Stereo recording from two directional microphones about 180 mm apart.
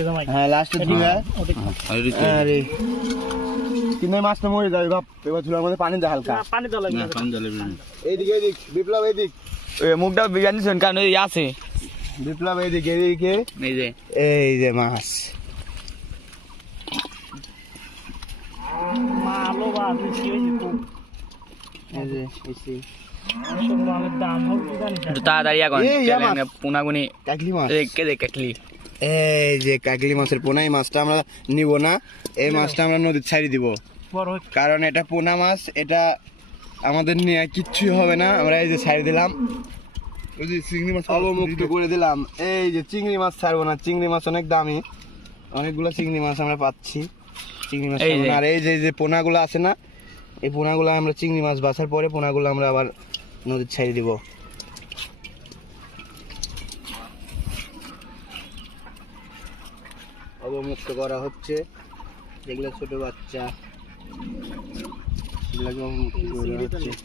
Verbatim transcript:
হ্যাঁ লাস্টে দিবা আরে তিন মাছটা মরে যাবে বাপ এবার ঝুলার মধ্যে পানি দে হালকা পানি দাও লাগবে পানি দাও লাগবে এইদিকে এইদিক বিপ্লব এইদিক এই মুখটা বিয়ানিছেন কারণ এই আছে বিপ্লব এইদিকে এইদিকে এই যে এই যে মাছ মালো বা বেশি হইছে তো এই যে এসি সম্মানের দাম হবে জানি তো তাড়াতাড়ি এখন চ্যালেঞ্জে পুনাগুনি কাকলি মাছ এই কে দে কাকলি এই যে কাকলি মাছের পোনা এই মাছটা আমরা নিব না এই মাছটা আমরা নদীতে ছাড়ি দিব কারণ এটা পোনা মাছ এটা আমাদের নিয়ে কিচ্ছুই হবে না আমরা এই যে ছাড়ি দিলাম ওই যে চিংড়ি মাছ অবমুক্ত করে দিলাম এই যে চিংড়ি মাছ ছাড়বো না চিংড়ি মাছ অনেক দামি অনেকগুলো চিংড়ি মাছ আমরা পাচ্ছি চিংড়ি মাছ আর এই যে যে পোনাগুলো আছে না এই পোনাগুলো আমরা চিংড়ি মাছ বাছার পরে পোনাগুলো আমরা আবার নদীতে ছাড়ি দিব অবমুক্ত করা হচ্ছে যেগুলো ছোট বাচ্চা সেগুলোকে অবমুক্ত করা হচ্ছে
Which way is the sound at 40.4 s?
70° left (ahead or behind).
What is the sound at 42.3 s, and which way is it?
Speech, 20° left (ahead or behind).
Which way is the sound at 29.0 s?
40° left (ahead or behind).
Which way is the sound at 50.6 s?
55° left (ahead or behind).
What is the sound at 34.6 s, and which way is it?
Speech, 65° left (ahead or behind).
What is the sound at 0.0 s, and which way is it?
Speech, 25° right (ahead or behind).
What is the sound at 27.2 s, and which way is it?
Speech, 50° left (ahead or behind).